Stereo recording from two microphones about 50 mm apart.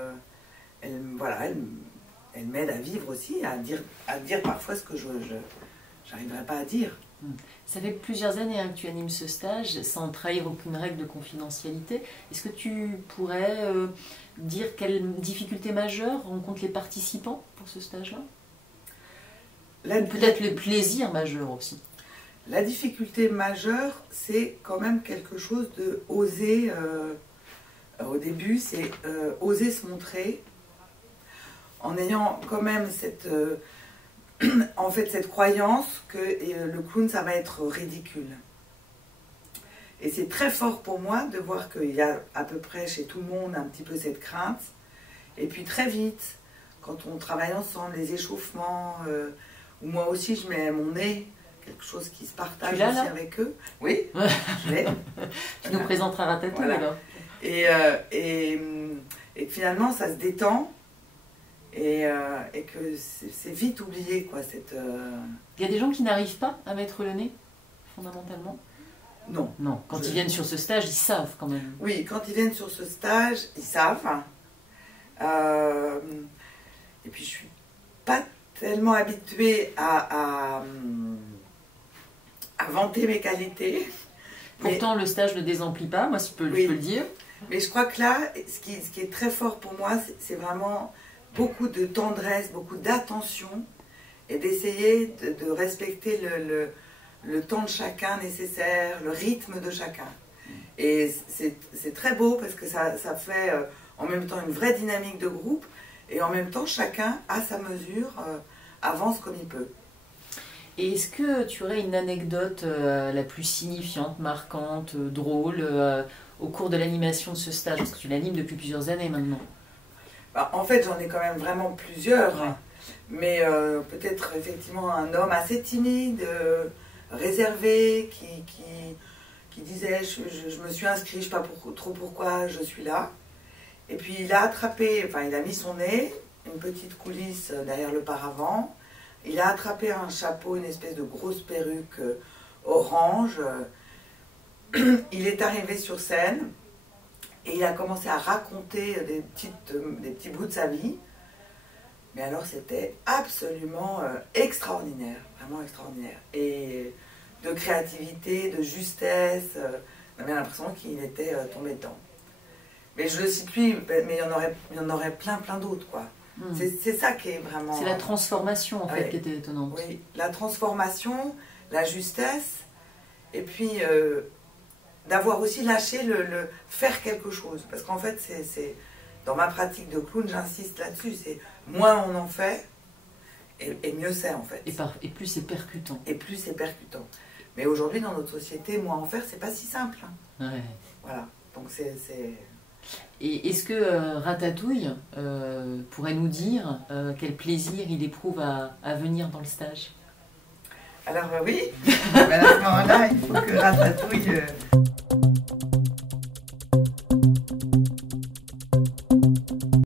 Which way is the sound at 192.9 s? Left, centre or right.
Centre.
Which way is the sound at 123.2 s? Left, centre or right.
Right.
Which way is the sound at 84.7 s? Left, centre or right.
Centre.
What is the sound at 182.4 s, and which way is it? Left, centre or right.
Speech, centre.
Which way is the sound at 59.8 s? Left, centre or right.
Centre.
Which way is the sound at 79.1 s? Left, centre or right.
Right.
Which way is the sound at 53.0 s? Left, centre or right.
Centre.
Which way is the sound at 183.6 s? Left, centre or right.
Centre.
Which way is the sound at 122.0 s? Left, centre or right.
Centre.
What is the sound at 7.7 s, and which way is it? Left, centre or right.
A woman's voice, centre.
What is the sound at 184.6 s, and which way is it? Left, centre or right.
Speech, left.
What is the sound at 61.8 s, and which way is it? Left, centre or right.
Speech, centre.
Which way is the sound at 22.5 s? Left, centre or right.
Centre.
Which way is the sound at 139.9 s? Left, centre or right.
Centre.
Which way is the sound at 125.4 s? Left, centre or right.
Centre.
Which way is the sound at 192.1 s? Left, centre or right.
Centre.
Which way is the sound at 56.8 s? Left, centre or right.
Centre.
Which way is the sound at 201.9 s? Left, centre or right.
Centre.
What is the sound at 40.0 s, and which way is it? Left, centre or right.
Speech, centre.